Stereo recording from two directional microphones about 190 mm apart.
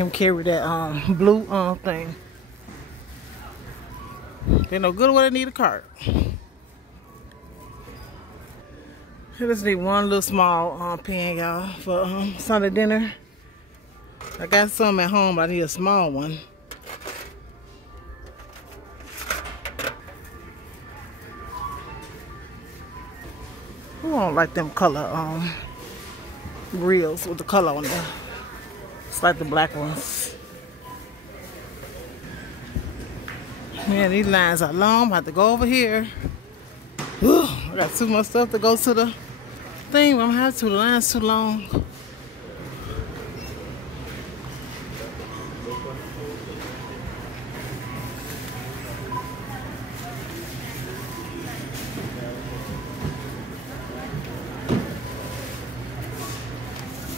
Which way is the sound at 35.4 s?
70° left (ahead or behind).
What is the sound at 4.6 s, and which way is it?
Speech, 55° left (ahead or behind).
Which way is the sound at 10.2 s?
40° left (ahead or behind).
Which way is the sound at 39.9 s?
70° left (ahead or behind).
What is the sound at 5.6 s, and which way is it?
Speech, 45° left (ahead or behind).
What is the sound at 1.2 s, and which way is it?
A woman's voice, 5° right (ahead or behind).